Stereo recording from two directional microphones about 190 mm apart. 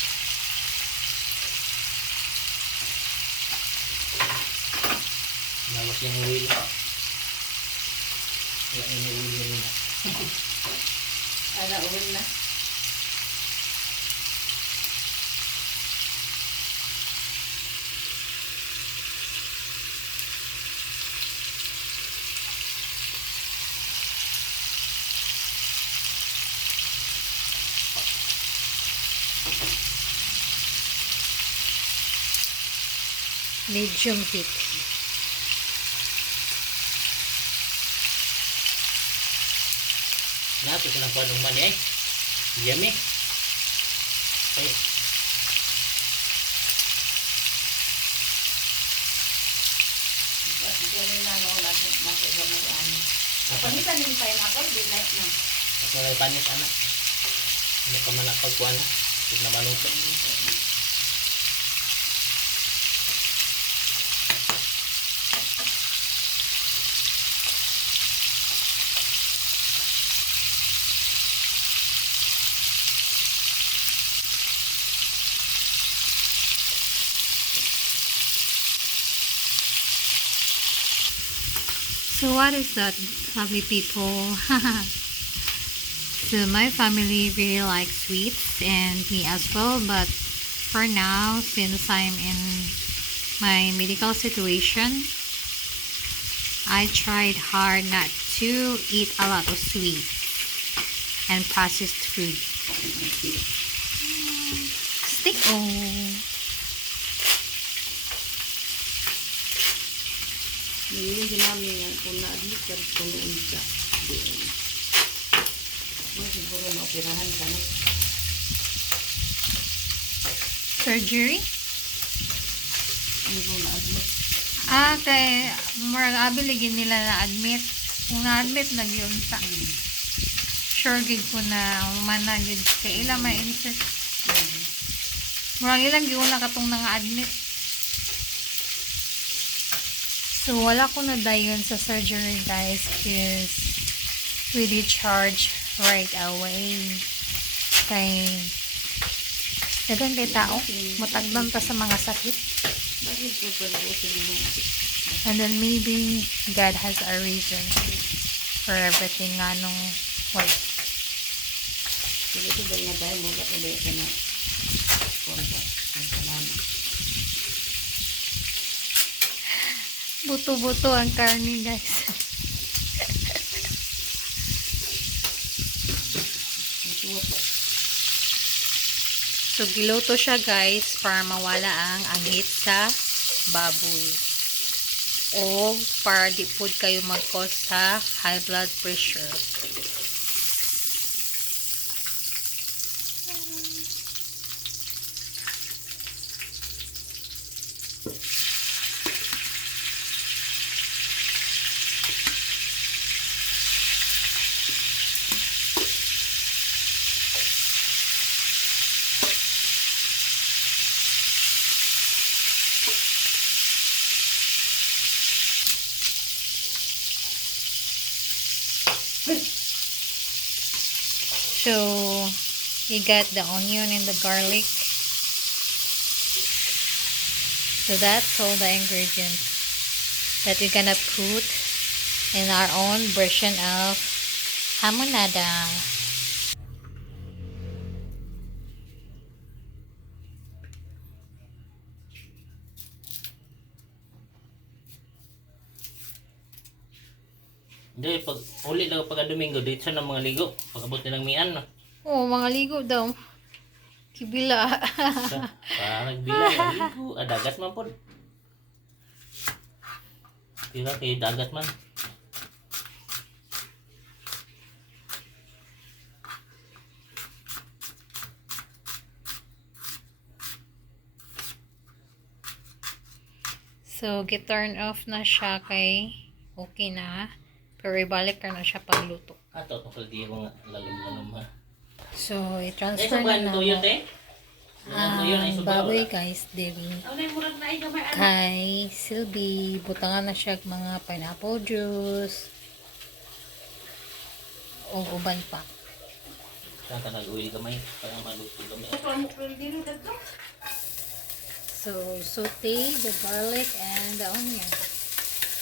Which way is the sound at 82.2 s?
Centre (ahead or behind).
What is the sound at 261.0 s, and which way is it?
A woman's voice, centre (ahead or behind).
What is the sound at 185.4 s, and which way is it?
Speech, 5° left (ahead or behind).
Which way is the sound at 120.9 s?
5° left (ahead or behind).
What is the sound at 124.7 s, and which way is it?
Frying, 5° left (ahead or behind).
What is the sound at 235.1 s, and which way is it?
Speech, centre (ahead or behind).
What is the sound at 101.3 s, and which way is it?
Speech, centre (ahead or behind).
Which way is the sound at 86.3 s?
Centre (ahead or behind).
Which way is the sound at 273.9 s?
Centre (ahead or behind).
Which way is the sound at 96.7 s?
Centre (ahead or behind).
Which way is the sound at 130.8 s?
5° left (ahead or behind).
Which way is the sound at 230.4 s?
Centre (ahead or behind).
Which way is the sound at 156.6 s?
15° left (ahead or behind).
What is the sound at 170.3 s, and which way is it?
Speech, 10° left (ahead or behind).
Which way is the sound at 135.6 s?
5° left (ahead or behind).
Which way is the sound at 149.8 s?
10° left (ahead or behind).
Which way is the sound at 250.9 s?
5° left (ahead or behind).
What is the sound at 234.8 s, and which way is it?
Sizzle, 5° left (ahead or behind).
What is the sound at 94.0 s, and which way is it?
Speech, centre (ahead or behind).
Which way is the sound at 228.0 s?
5° left (ahead or behind).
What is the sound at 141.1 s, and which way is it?
Speech, 20° left (ahead or behind).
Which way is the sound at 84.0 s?
Centre (ahead or behind).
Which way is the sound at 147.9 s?
15° left (ahead or behind).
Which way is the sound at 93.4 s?
Centre (ahead or behind).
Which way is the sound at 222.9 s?
Centre (ahead or behind).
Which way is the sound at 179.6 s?
Centre (ahead or behind).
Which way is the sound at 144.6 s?
20° left (ahead or behind).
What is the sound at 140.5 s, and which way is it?
Speech, 20° left (ahead or behind).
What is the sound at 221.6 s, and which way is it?
Speech, centre (ahead or behind).